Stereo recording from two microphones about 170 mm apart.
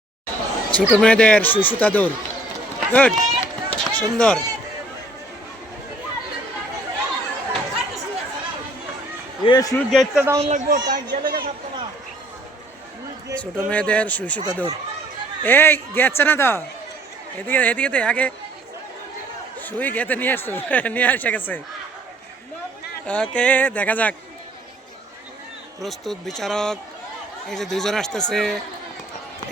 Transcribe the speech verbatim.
ছোট মেয়েদের সুসুতা দৌড়, গুড, সুন্দর। ছোট মেয়েদের সুসুতা দৌড়, এই গেছে না তো, এদিকে এদিকে আগে সুই গেতে নিয়ে আসতো, নিয়ে এসে গেছে। ওকে, দেখা যাক। প্রস্তুত বিচারক, এই যে দুইজন আসতেছে।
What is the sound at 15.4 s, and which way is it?
Speech, 10° left (ahead or behind).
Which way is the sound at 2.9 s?
10° left (ahead or behind).